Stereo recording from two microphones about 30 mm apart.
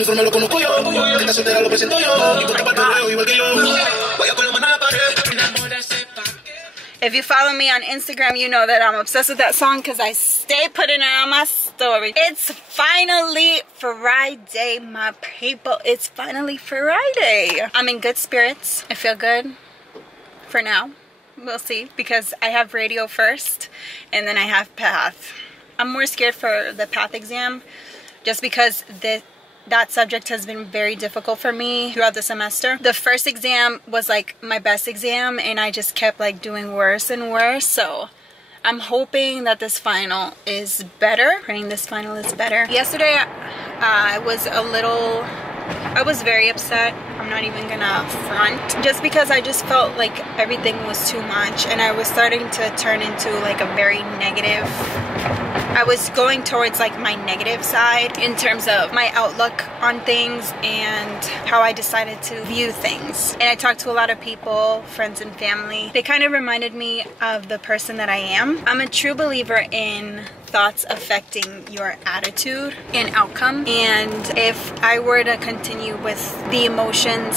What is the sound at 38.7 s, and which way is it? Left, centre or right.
A woman's voice, centre.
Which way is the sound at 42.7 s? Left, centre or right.
Centre.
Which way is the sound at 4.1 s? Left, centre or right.
Left.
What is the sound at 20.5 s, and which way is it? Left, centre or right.
A woman's voice, centre.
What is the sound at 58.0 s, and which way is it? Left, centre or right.
Speech, centre.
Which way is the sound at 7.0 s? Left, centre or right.
Centre.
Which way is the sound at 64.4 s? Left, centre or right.
Centre.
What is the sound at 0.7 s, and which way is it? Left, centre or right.
Speech, left.